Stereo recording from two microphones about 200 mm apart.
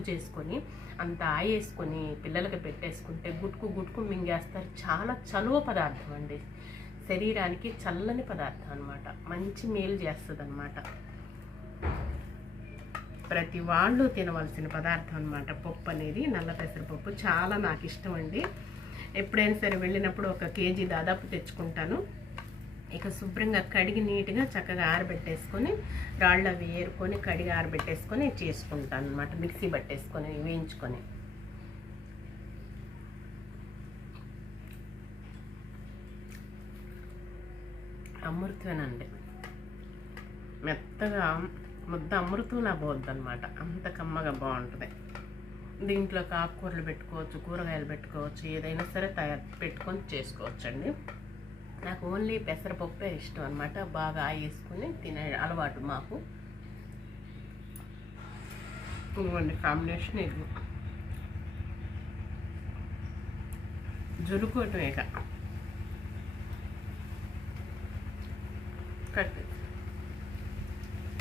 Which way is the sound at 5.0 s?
15° right (ahead or behind).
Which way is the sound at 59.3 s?
10° right (ahead or behind).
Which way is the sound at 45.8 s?
15° right (ahead or behind).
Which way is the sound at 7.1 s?
15° right (ahead or behind).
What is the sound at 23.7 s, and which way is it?
Speech, 15° right (ahead or behind).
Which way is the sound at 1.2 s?
15° right (ahead or behind).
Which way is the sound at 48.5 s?
15° right (ahead or behind).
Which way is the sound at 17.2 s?
15° right (ahead or behind).